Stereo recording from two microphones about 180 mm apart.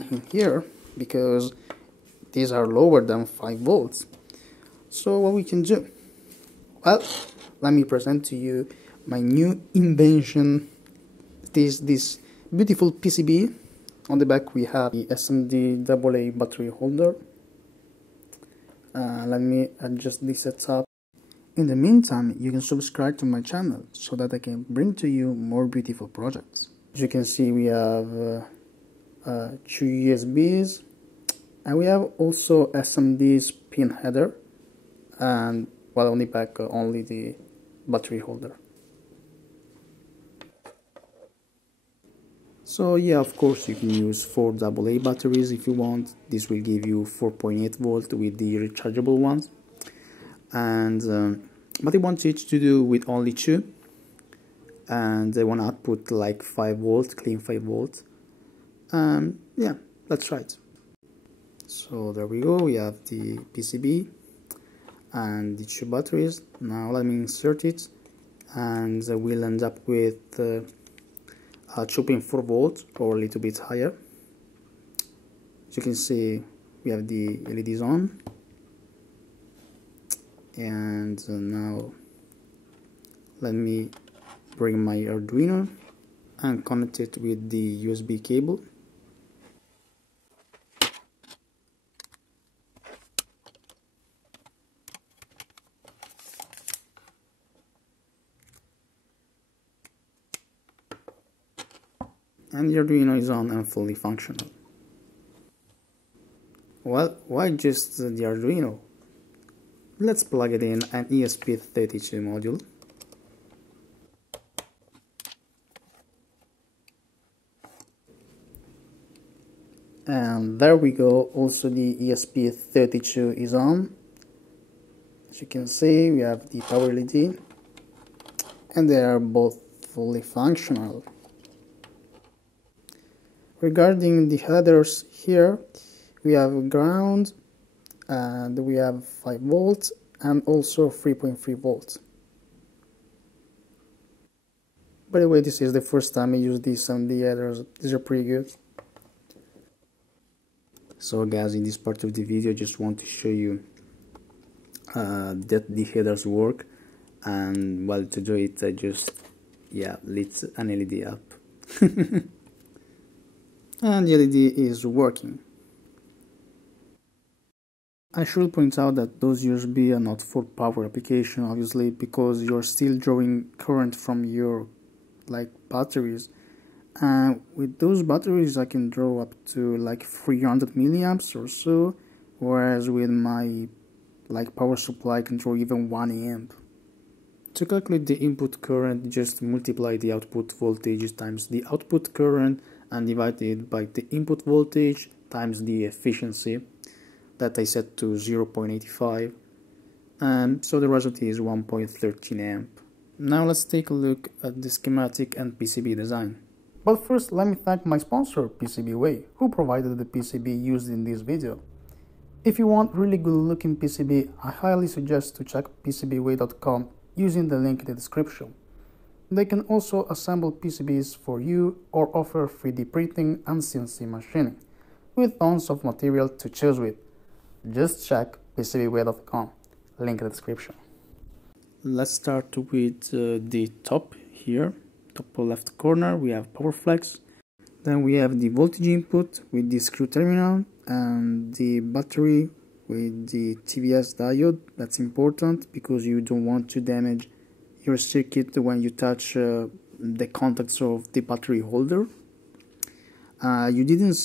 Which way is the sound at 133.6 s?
15° left (ahead or behind).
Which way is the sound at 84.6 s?
20° left (ahead or behind).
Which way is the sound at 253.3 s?
15° left (ahead or behind).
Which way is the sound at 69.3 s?
20° left (ahead or behind).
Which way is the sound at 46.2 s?
15° left (ahead or behind).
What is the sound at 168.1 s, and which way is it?
Speech, 15° left (ahead or behind).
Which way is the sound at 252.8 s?
15° left (ahead or behind).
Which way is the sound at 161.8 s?
5° left (ahead or behind).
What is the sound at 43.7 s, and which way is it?
Speech, 10° right (ahead or behind).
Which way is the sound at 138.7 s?
15° left (ahead or behind).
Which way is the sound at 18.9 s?
10° left (ahead or behind).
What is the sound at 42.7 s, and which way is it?
Speech, 15° left (ahead or behind).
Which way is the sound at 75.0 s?
20° left (ahead or behind).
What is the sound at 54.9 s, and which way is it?
Speech, 15° left (ahead or behind).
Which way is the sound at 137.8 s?
20° left (ahead or behind).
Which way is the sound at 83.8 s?
Centre (ahead or behind).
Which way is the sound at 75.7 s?
15° left (ahead or behind).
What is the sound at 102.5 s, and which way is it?
Speech, 20° left (ahead or behind).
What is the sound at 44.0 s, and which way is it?
Speech, 15° left (ahead or behind).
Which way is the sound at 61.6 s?
20° left (ahead or behind).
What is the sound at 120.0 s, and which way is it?
Speech, 10° left (ahead or behind).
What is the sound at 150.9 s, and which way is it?
Speech, 20° left (ahead or behind).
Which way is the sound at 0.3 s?
5° left (ahead or behind).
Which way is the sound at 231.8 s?
20° left (ahead or behind).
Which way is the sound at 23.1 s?
5° left (ahead or behind).